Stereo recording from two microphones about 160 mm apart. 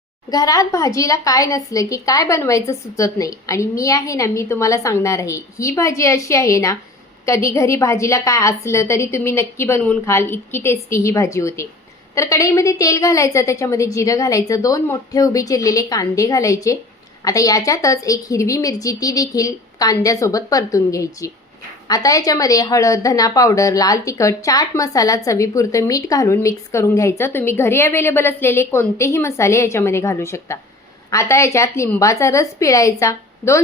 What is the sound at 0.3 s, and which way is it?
A woman's voice, 25° left (ahead or behind).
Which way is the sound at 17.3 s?
20° left (ahead or behind).